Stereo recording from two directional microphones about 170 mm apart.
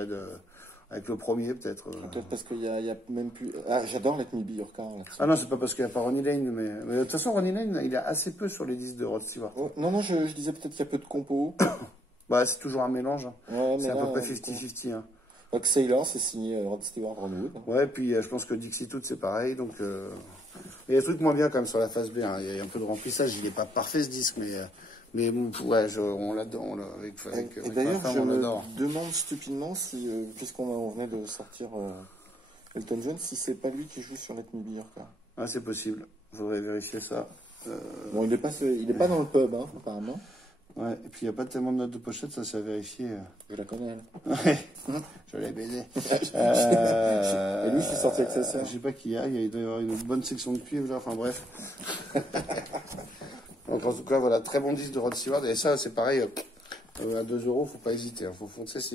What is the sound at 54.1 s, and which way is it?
Speech, 20° left (ahead or behind).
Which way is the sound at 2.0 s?
30° right (ahead or behind).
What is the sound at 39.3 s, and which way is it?
Speech, 25° right (ahead or behind).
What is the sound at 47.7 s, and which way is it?
Speech, 20° right (ahead or behind).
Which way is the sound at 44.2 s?
Centre (ahead or behind).